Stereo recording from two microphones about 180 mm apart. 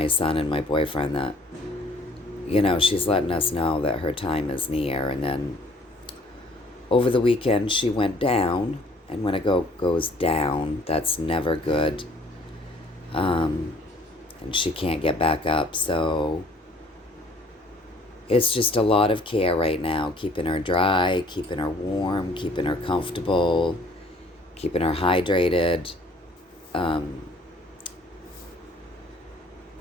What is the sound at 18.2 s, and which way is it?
Speech, 30° left (ahead or behind).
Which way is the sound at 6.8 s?
30° left (ahead or behind).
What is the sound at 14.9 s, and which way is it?
Speech, 30° left (ahead or behind).